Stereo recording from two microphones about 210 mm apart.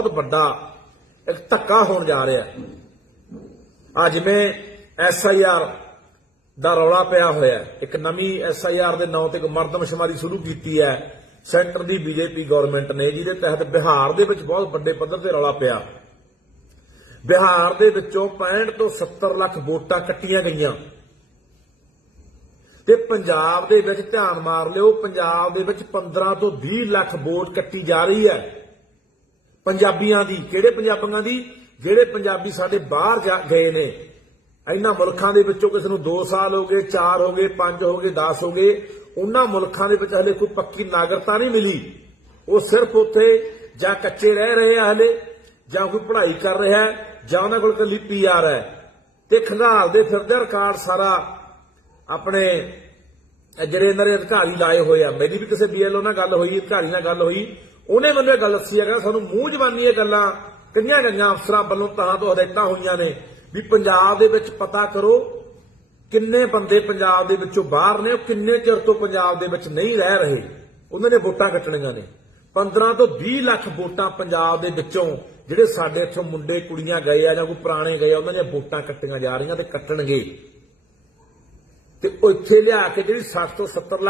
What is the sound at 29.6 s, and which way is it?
A man's voice, 15° left (ahead or behind).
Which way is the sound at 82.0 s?
15° left (ahead or behind).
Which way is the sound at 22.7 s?
15° left (ahead or behind).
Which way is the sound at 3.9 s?
15° left (ahead or behind).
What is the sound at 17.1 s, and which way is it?
A man's voice, 15° left (ahead or behind).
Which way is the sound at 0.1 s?
15° left (ahead or behind).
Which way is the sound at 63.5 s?
15° left (ahead or behind).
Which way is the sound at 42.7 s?
15° left (ahead or behind).